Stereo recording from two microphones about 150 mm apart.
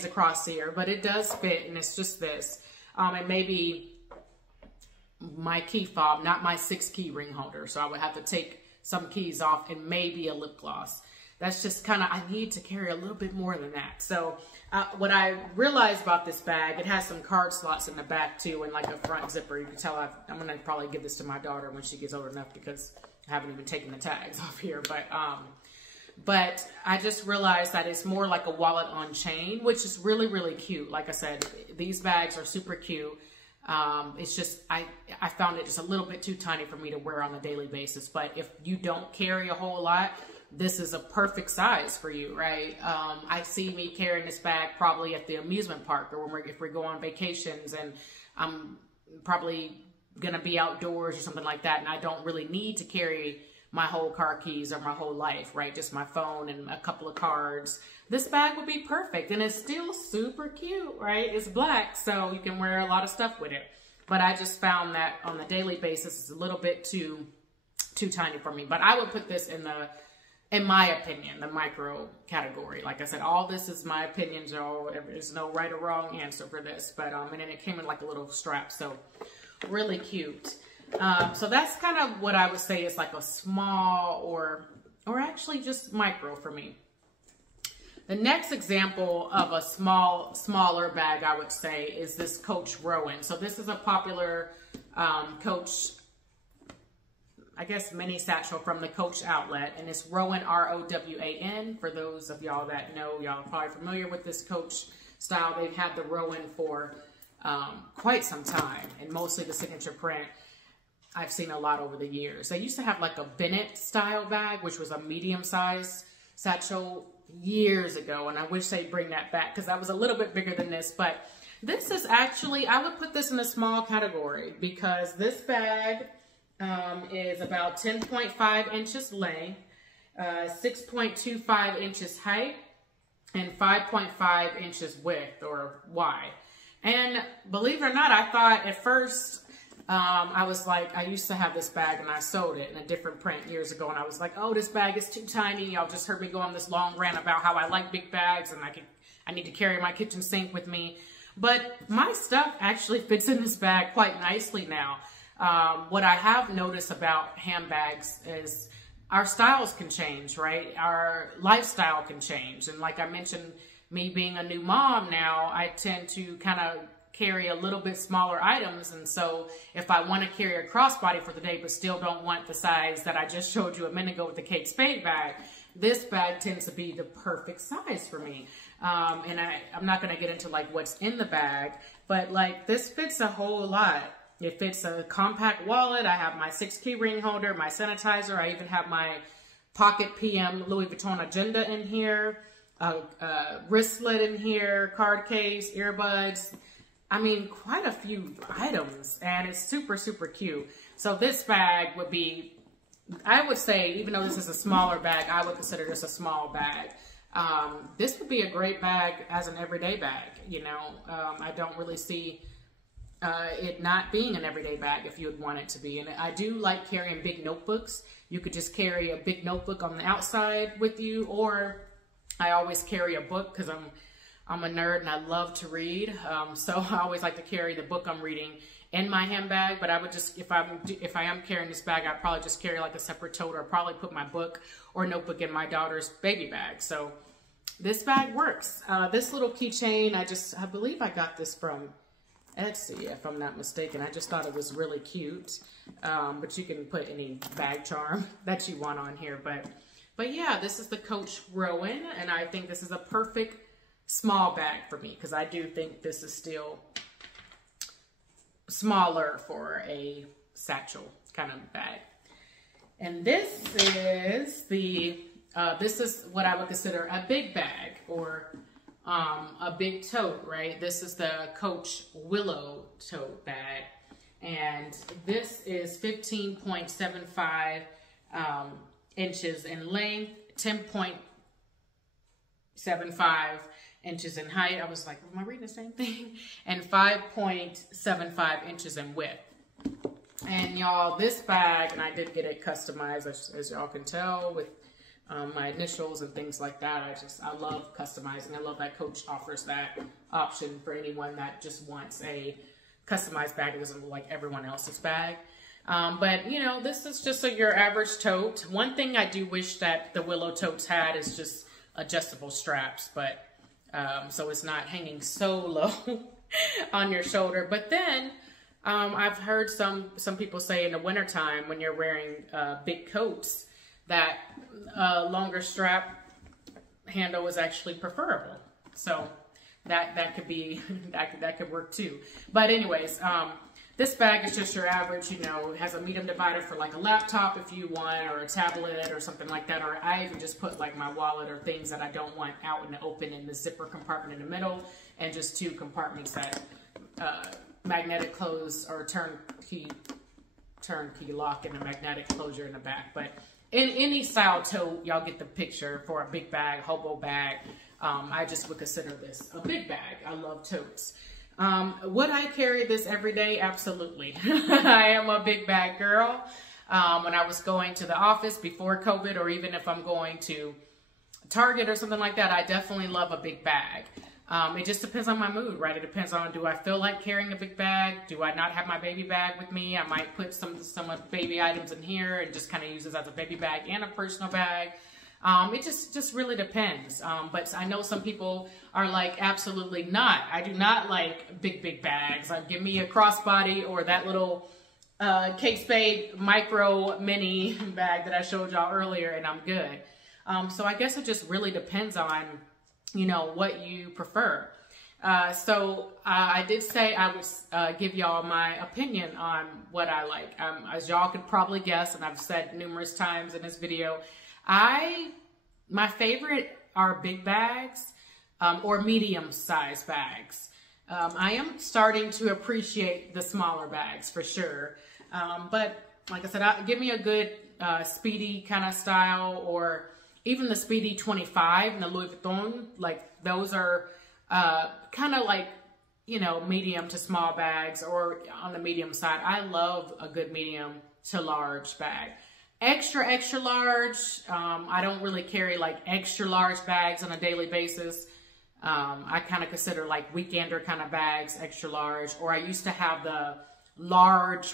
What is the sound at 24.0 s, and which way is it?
Speech, 15° right (ahead or behind).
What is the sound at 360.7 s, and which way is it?
Speech, 20° right (ahead or behind).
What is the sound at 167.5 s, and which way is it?
A man's voice, 15° right (ahead or behind).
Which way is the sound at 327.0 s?
10° right (ahead or behind).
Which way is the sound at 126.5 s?
5° right (ahead or behind).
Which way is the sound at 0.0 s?
15° right (ahead or behind).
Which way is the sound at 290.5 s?
15° right (ahead or behind).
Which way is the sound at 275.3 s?
5° left (ahead or behind).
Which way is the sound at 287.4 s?
5° left (ahead or behind).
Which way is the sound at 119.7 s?
15° right (ahead or behind).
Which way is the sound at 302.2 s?
15° right (ahead or behind).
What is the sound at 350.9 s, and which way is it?
Speech, 15° right (ahead or behind).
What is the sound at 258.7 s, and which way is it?
Speech, 10° right (ahead or behind).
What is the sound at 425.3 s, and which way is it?
A woman's voice, centre (ahead or behind).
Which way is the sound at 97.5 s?
15° right (ahead or behind).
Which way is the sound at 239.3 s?
25° right (ahead or behind).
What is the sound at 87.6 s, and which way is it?
Speech, centre (ahead or behind).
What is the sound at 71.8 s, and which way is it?
Speech, 15° right (ahead or behind).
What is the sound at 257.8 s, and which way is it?
Typing, centre (ahead or behind).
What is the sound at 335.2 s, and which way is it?
Speech, 15° right (ahead or behind).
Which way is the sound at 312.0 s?
5° right (ahead or behind).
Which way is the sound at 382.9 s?
10° right (ahead or behind).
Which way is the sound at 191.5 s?
15° right (ahead or behind).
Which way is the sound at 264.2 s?
10° right (ahead or behind).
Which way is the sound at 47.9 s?
15° right (ahead or behind).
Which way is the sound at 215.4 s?
20° right (ahead or behind).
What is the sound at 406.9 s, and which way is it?
A woman's voice, 10° right (ahead or behind).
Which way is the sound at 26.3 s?
15° right (ahead or behind).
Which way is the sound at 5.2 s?
15° right (ahead or behind).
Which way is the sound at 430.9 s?
10° right (ahead or behind).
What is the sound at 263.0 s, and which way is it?
Speech, 10° right (ahead or behind).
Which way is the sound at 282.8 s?
Centre (ahead or behind).